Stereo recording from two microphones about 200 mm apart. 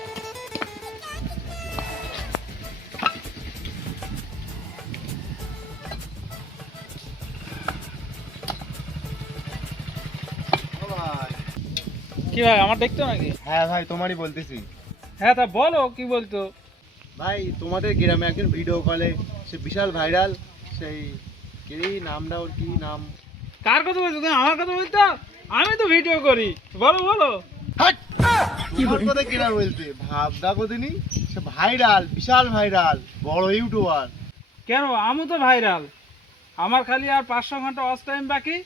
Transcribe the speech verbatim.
কি ভাই আমার দেখতো নাকি? হ্যাঁ ভাই তোমারই বলতেছি। হ্যাঁ তা বলো কি বলতো? ভাই তোমাদের গ্রামে একজন ভিডিও কলে সে বিশাল ভাইরাল, সেই কি নামটা ওর কি নাম? কার কথা বলছো? তুমি আমার কথা বলছো? আমি তো ভিডিও করি। বলো বলো। তোমার কথা কিনা বলতে ভাবদা কদিনই সে ভাইরাল, বিশাল ভাইরাল, বড় ইউটিউবার। কেন আমি তো ভাইরাল, আমার খালি আর পাঁচশো ঘন্টা ওয়াচ টাইম বাকি,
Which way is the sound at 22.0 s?
15° left (ahead or behind).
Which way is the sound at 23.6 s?
5° left (ahead or behind).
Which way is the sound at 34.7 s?
10° left (ahead or behind).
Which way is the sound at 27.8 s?
Centre (ahead or behind).